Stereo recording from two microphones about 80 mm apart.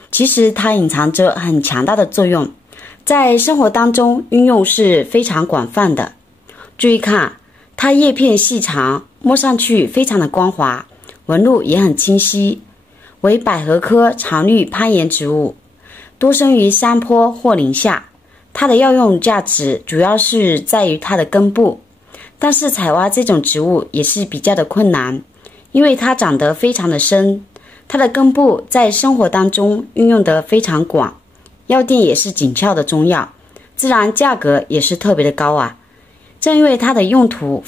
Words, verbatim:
其实它隐藏着很强大的作用，在生活当中运用是非常广泛的。注意看，它叶片细长，摸上去非常的光滑，纹路也很清晰，为百合科常绿攀岩植物，多生于山坡或林下。它的药用价值主要是在于它的根部，但是采挖这种植物也是比较的困难，因为它长得非常的深，它的根部在生活当中运用得非常广，药店也是紧俏的中药，自然价格也是特别的高啊。正因为它的用途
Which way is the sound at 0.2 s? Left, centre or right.
Left.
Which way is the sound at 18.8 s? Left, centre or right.
Centre.